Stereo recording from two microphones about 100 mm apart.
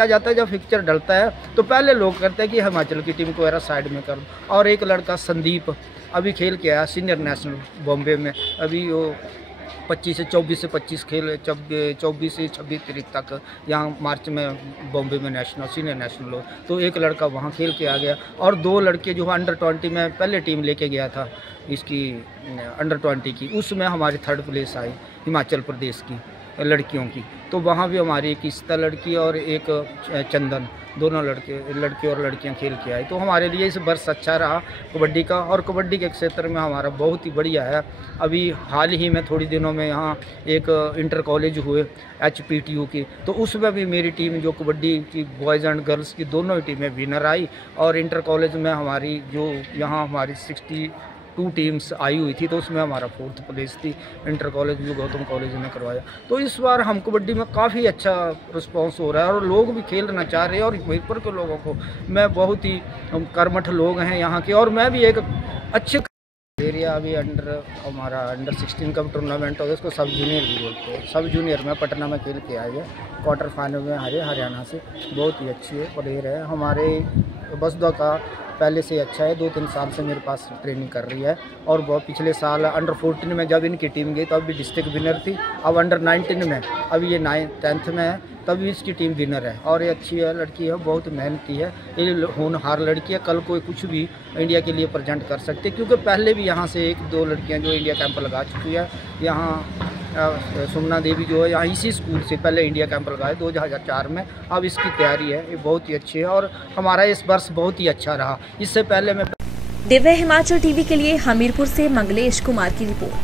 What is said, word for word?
जाता है जब फिक्चर डलता है तो पहले लोग कहते हैं कि हिमाचल की टीम को यार साइड में कर दो। और एक लड़का संदीप अभी खेल के आया सीनियर नेशनल बॉम्बे में, अभी वो पच्चीस से चौबीस से पच्चीस खेल चौबीस से छब्बीस तारीख तक यहाँ मार्च में बॉम्बे में नेशनल सीनियर नेशनल हो, तो एक लड़का वहाँ खेल के आ गया। और दो लड़के जो अंडर ट्वेंटी में पहले टीम लेके गया था इसकी अंडर ट्वेंटी की, उसमें हमारी third place I Himachal Pradesh की लड़कियों की। तो वहाँ भी हमारी एक इस्ता लड़की और एक चंदन, दोनों लड़के लड़के और लड़कियां खेल के आए। तो हमारे लिए इस वर्ष अच्छा रहा कबड्डी का, और कबड्डी के क्षेत्र में हमारा बहुत ही बढ़िया है। अभी हाल ही में थोड़ी दिनों में यहाँ एक इंटर कॉलेज हुए एच पी टी यू की, तो उसमें भी मेरी टीम जो कबड्डी की बॉयज़ एंड गर्ल्स की दोनों ही टीमें विनर आई। और इंटर कॉलेज में हमारी जो यहाँ हमारी सिक्सटी टू टीम्स आई हुई थी, तो उसमें हमारा फोर्थ प्लेस थी। इंटर कॉलेज जो गौतम कॉलेज ने करवाया। तो इस बार हम कबड्डी में काफ़ी अच्छा रिस्पांस हो रहा है और लोग भी खेलना चाह रहे हैं। और जयपुर के लोगों को मैं बहुत ही कर्मठ लोग हैं यहाँ के, और मैं भी एक अच्छे एरिया अभी अंडर हमारा अंडर सिक्सटीन का टूर्नामेंट होगा, इसको सब जूनियर भी बोलते हैं। सब जूनियर में पटना में खेल के आए हैं, क्वार्टर फाइनल में हारे हरियाणा से। बहुत ही अच्छी प्लेयर है हमारे बसदा का, पहले से अच्छा है, दो तीन साल से मेरे पास ट्रेनिंग कर रही है। और वो पिछले साल अंडर फोर्टीन में जब इनकी टीम गई तब भी डिस्ट्रिक्ट विनर थी। अब अंडर नाइनटीन में, अभी ये नाइन्थ टेंथ में है, तभी इसकी टीम विनर है। और ये अच्छी है लड़की है, बहुत मेहनती है, ये होनहार लड़की है, कल कोई कुछ भी इंडिया के लिए प्रेजेंट कर सकते। क्योंकि पहले भी यहाँ से एक दो लड़कियाँ जो इंडिया कैंप लगा चुकी है। यहाँ सुमना देवी जो है यहाँ इसी स्कूल से पहले इंडिया कैंप लगाए दो हज़ार चार में, अब इसकी तैयारी है, ये बहुत ही अच्छी है। और हमारा इस वर्ष बहुत ही अच्छा रहा। इससे पहले मैं दिव्य हिमाचल टीवी के लिए हमीरपुर से मंगलेश कुमार की रिपोर्ट।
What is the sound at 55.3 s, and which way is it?
Speech, 20° right (ahead or behind).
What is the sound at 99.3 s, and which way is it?
Speech, 15° left (ahead or behind).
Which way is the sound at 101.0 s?
40° left (ahead or behind).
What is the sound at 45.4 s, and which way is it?
A man's voice, 35° left (ahead or behind).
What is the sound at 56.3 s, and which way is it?
A man's voice, 35° left (ahead or behind).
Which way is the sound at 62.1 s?
35° left (ahead or behind).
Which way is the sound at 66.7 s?
35° left (ahead or behind).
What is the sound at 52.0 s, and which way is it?
A man's voice, 40° left (ahead or behind).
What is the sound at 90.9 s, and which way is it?
Speech, 40° left (ahead or behind).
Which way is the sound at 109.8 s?
Centre (ahead or behind).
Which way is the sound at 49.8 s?
25° left (ahead or behind).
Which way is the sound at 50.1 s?
35° left (ahead or behind).